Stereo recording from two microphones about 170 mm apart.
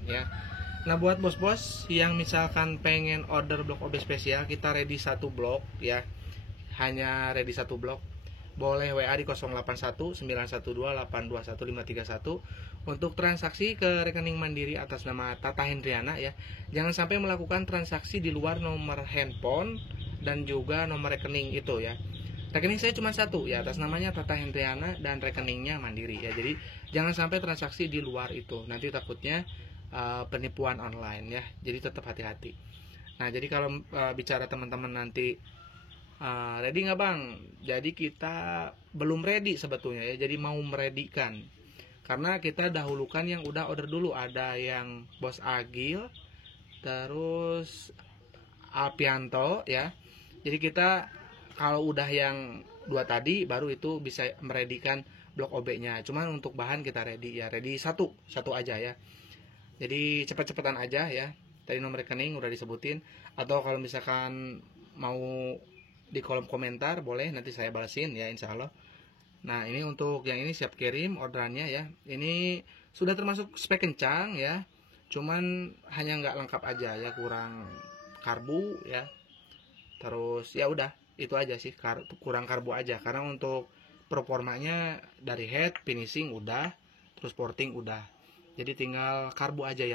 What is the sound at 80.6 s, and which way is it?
Speech, 35° right (ahead or behind).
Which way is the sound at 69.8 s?
50° right (ahead or behind).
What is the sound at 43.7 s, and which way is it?
Speech, 35° right (ahead or behind).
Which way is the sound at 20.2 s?
30° right (ahead or behind).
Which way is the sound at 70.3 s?
35° right (ahead or behind).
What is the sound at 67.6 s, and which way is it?
Speech, 35° right (ahead or behind).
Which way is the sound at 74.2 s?
60° right (ahead or behind).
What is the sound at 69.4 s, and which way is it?
Speech, 30° right (ahead or behind).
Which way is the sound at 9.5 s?
30° right (ahead or behind).